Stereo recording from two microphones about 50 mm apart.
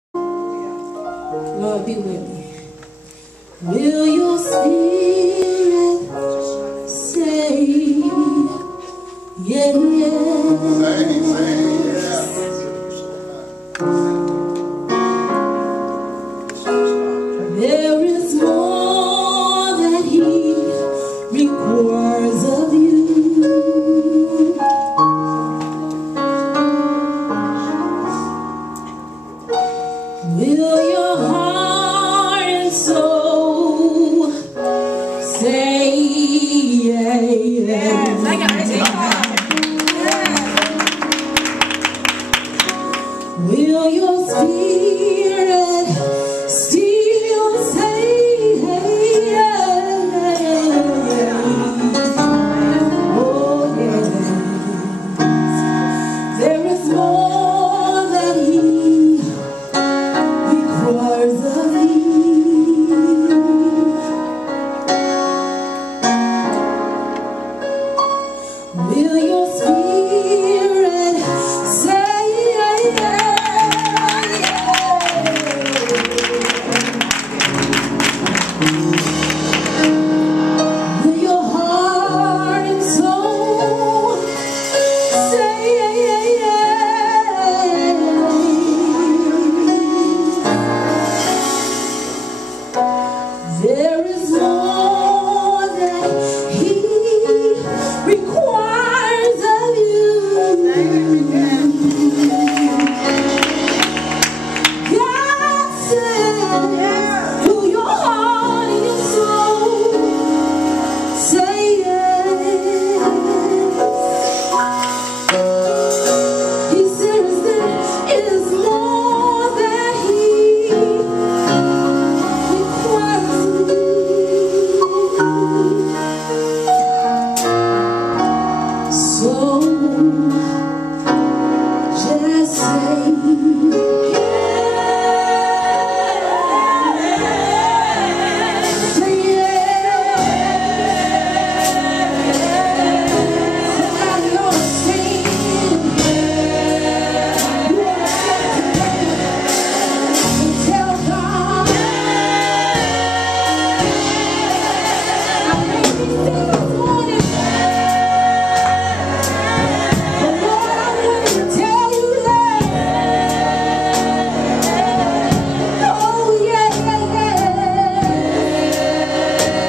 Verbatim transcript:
Lord, be with me. Will your spirit say yes? Say, say yes. There is more that He requires of you. Will your heart and soul say yes? Yes, I got it. Yes. Will your spirit still say yes? Oh yes. There is more that He requires of me. Will your spirit say yes? Will your heart and soul say yes? There is more that He requires of you. God said, to your heart and your soul, say yes. He says there is more that He so just say yes, say yes. Somebody ought to sing yes. You ought to tell God I made these things this morning.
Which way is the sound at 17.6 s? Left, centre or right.
Centre.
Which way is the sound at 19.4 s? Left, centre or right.
Left.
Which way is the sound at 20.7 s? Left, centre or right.
Right.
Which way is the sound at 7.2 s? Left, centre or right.
Centre.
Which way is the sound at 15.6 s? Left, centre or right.
Centre.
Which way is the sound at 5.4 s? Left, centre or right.
Centre.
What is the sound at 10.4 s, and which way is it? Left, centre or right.
Music, right.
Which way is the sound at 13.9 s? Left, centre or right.
Right.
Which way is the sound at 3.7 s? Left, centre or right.
Centre.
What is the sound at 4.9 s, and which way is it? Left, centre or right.
Female singing, centre.